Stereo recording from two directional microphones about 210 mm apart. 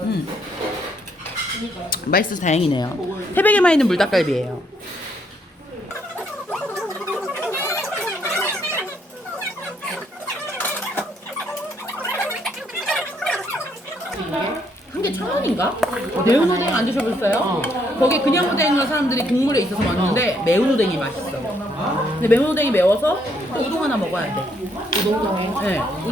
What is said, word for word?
음. 맛있어서 다행이네요. 태백에만 있는 물닭갈비예요. 한 개 천 원인가? 매운 오뎅 안 드셔보셨어요? 어. 거기 그냥 오뎅은 사람들이 국물에 있어서 먹는데 매운 오뎅이 맛있어. 근데 매운 오뎅이 매워서 또 우동 하나 먹어야 돼. 우동탕에? 네.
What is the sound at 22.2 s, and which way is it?
A woman's voice, 10° left (ahead or behind).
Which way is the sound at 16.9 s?
10° left (ahead or behind).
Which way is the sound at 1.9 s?
45° left (ahead or behind).